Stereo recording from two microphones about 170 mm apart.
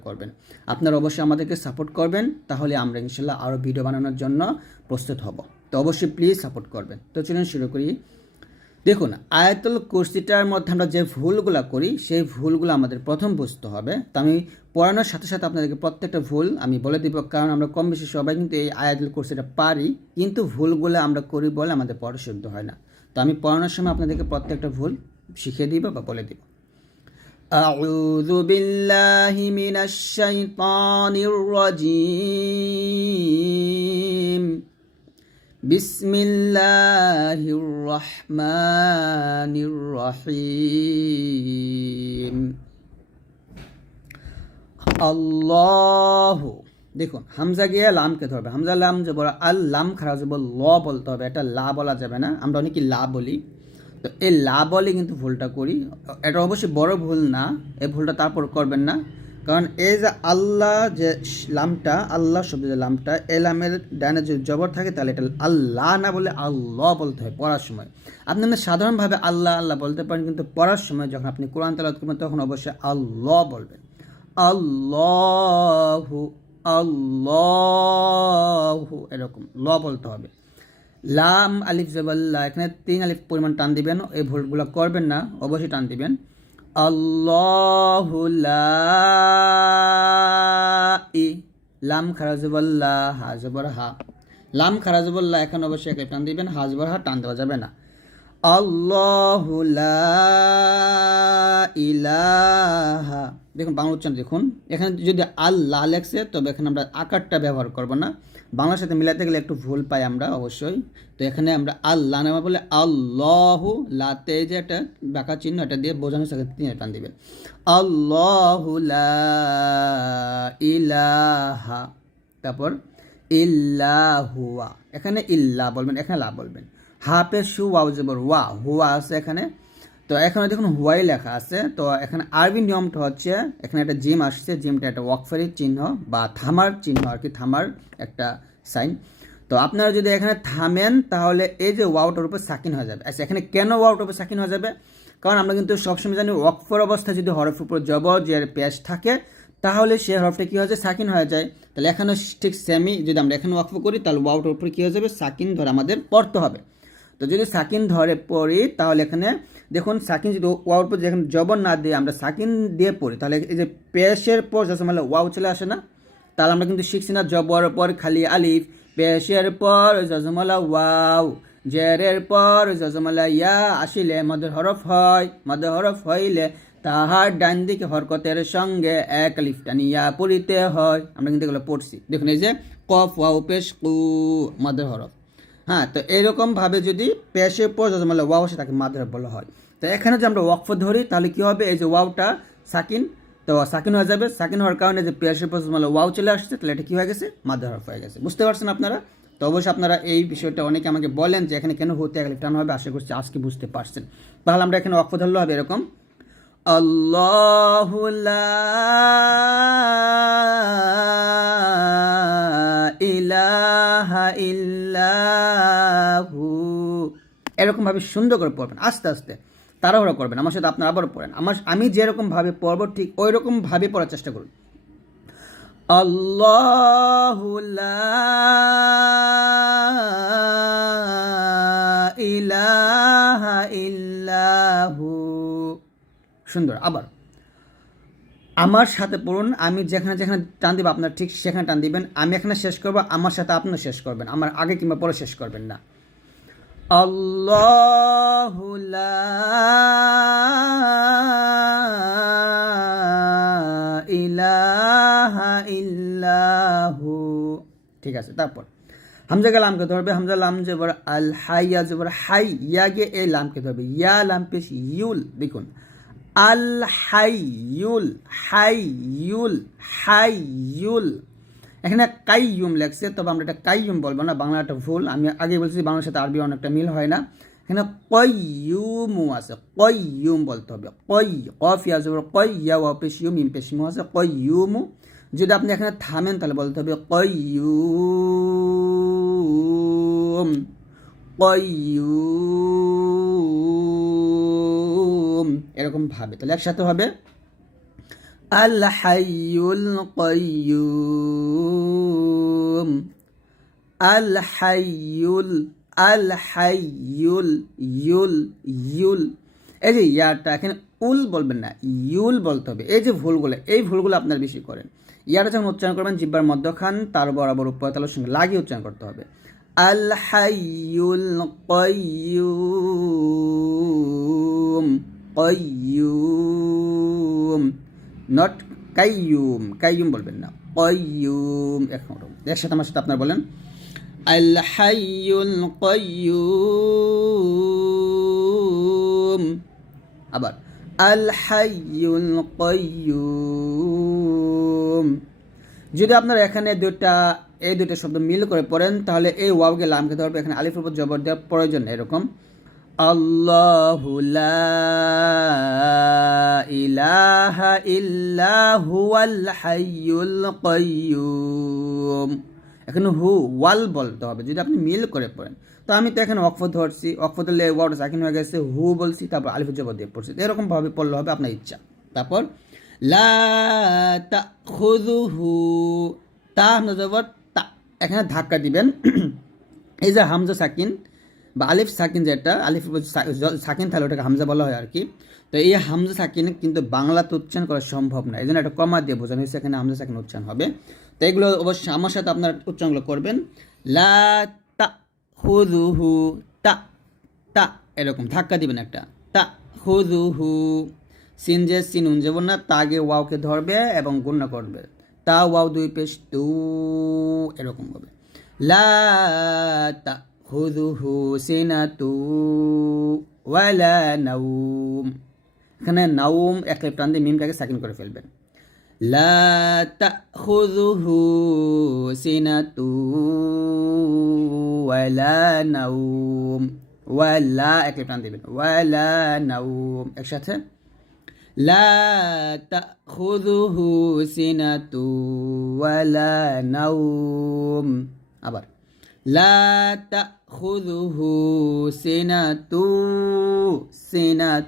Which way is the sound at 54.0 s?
15° left (ahead or behind).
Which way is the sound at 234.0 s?
15° left (ahead or behind).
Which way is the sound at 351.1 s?
20° left (ahead or behind).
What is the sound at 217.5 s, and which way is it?
Speech, 15° left (ahead or behind).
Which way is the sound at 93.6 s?
20° left (ahead or behind).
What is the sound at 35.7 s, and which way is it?
Mantra, 20° left (ahead or behind).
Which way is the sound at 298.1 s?
20° left (ahead or behind).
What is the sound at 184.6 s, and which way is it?
Speech, 25° left (ahead or behind).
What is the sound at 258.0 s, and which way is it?
A man's voice, 15° left (ahead or behind).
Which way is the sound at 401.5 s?
25° left (ahead or behind).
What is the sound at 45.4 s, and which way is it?
Mantra, 15° left (ahead or behind).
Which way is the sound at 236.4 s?
15° left (ahead or behind).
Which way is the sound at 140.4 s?
15° left (ahead or behind).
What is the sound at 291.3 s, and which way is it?
Mantra, 15° left (ahead or behind).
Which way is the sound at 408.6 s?
20° left (ahead or behind).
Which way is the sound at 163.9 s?
15° left (ahead or behind).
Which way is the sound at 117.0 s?
20° left (ahead or behind).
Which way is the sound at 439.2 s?
35° left (ahead or behind).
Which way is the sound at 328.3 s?
15° left (ahead or behind).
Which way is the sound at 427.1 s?
15° left (ahead or behind).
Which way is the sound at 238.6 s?
15° left (ahead or behind).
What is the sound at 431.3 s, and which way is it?
Speech, 35° left (ahead or behind).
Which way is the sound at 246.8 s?
15° left (ahead or behind).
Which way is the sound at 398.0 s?
40° left (ahead or behind).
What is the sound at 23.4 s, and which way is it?
Mantra, 20° left (ahead or behind).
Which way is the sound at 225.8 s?
15° left (ahead or behind).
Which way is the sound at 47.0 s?
15° left (ahead or behind).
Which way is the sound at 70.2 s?
15° left (ahead or behind).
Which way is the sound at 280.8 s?
15° left (ahead or behind).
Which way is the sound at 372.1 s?
30° left (ahead or behind).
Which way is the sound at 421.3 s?
35° left (ahead or behind).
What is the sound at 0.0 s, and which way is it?
Speech, 20° left (ahead or behind).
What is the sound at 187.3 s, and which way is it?
Speech, 20° left (ahead or behind).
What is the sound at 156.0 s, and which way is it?
Speech, 20° left (ahead or behind).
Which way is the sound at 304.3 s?
15° left (ahead or behind).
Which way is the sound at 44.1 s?
20° left (ahead or behind).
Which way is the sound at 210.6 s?
15° left (ahead or behind).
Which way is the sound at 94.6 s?
35° left (ahead or behind).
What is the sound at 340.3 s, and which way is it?
Speech, 20° left (ahead or behind).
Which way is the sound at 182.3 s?
30° left (ahead or behind).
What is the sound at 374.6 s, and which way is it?
Speech, 35° left (ahead or behind).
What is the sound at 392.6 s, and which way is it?
Speech, 35° left (ahead or behind).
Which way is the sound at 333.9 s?
35° left (ahead or behind).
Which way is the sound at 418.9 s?
25° left (ahead or behind).